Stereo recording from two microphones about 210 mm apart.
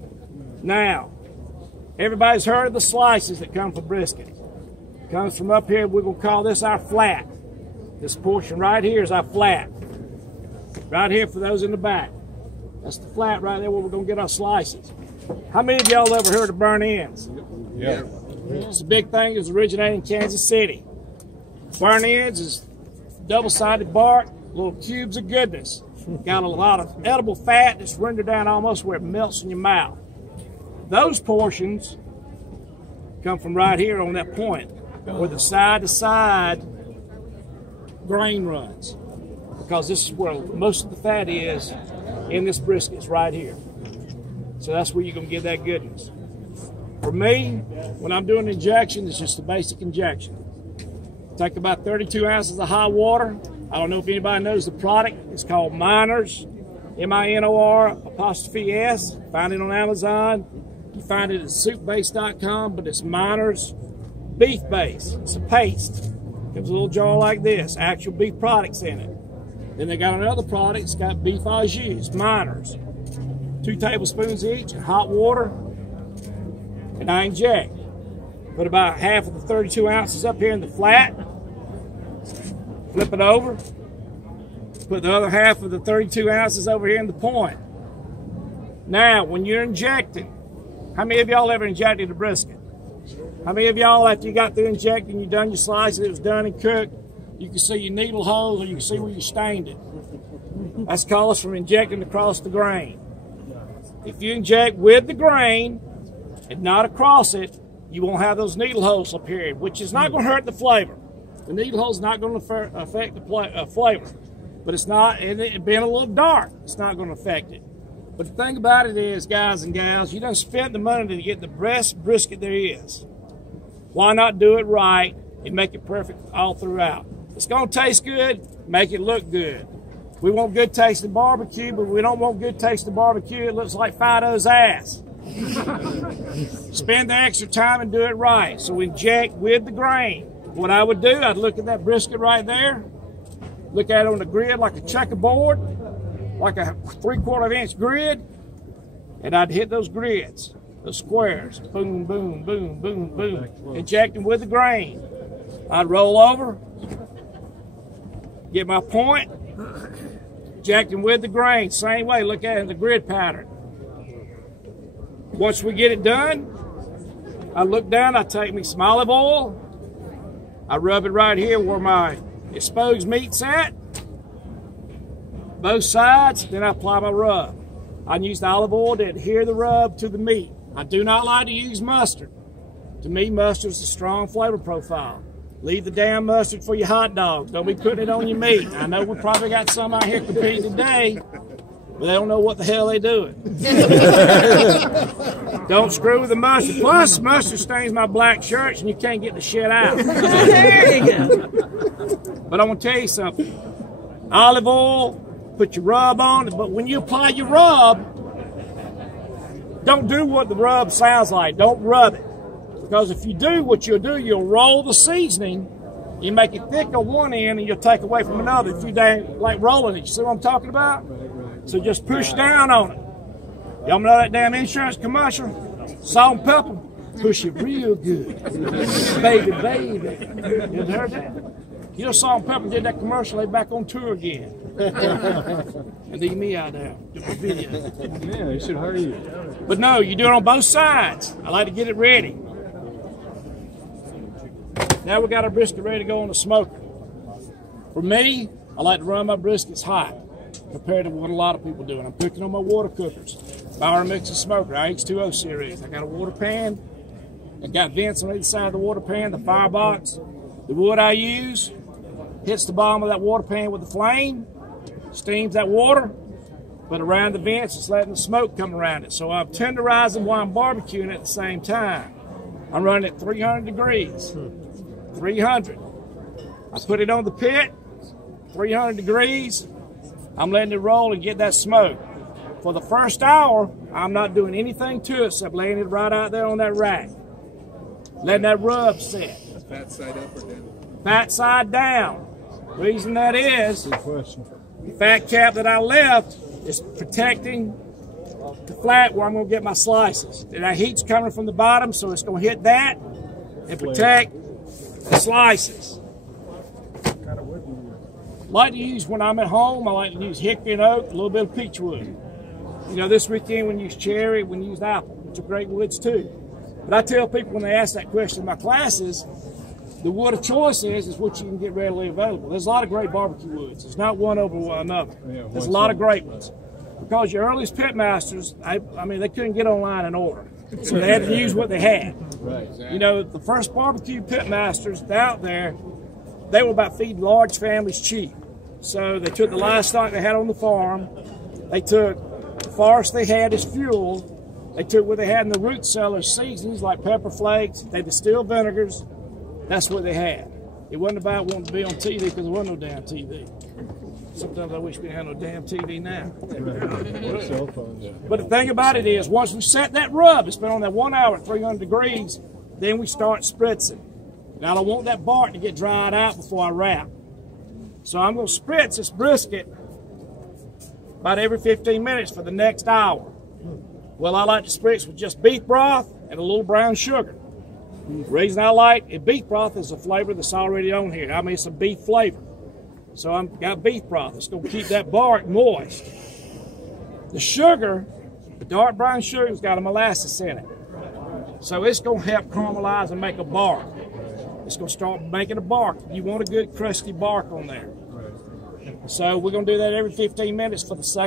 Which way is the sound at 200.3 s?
40° left (ahead or behind).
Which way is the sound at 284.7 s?
10° right (ahead or behind).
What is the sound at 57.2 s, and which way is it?
Speech, 60° right (ahead or behind).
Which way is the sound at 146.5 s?
10° right (ahead or behind).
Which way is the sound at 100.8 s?
10° right (ahead or behind).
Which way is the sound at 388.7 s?
5° right (ahead or behind).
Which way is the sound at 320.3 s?
20° right (ahead or behind).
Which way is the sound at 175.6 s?
5° right (ahead or behind).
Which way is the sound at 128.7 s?
10° right (ahead or behind).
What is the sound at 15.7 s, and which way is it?
Speech, 5° right (ahead or behind).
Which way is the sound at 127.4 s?
70° right (ahead or behind).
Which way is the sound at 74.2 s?
15° right (ahead or behind).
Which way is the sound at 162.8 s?
10° right (ahead or behind).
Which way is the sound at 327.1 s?
10° right (ahead or behind).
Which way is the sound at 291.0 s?
5° right (ahead or behind).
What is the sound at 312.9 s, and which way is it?
A man's voice, 10° right (ahead or behind).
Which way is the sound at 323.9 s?
10° right (ahead or behind).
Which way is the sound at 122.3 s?
70° right (ahead or behind).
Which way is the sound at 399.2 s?
20° right (ahead or behind).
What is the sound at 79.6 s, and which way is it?
Speech, 65° right (ahead or behind).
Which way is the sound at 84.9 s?
10° right (ahead or behind).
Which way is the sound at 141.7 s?
20° right (ahead or behind).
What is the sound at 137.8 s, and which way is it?
A man's voice, 15° right (ahead or behind).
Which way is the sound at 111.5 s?
20° right (ahead or behind).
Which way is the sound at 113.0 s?
90° right.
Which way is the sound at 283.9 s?
10° right (ahead or behind).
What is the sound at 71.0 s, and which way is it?
Speech, 20° right (ahead or behind).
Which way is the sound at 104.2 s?
70° right (ahead or behind).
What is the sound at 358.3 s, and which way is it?
A man's voice, 10° right (ahead or behind).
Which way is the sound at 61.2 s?
20° right (ahead or behind).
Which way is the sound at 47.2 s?
10° right (ahead or behind).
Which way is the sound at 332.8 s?
20° right (ahead or behind).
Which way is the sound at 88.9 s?
10° right (ahead or behind).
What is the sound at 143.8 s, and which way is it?
Speech, 15° right (ahead or behind).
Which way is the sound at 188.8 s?
20° right (ahead or behind).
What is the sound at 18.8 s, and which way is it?
Speech, 20° right (ahead or behind).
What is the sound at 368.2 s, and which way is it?
A man's voice, 10° right (ahead or behind).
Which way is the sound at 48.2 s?
20° right (ahead or behind).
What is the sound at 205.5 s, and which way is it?
A man's voice, 5° right (ahead or behind).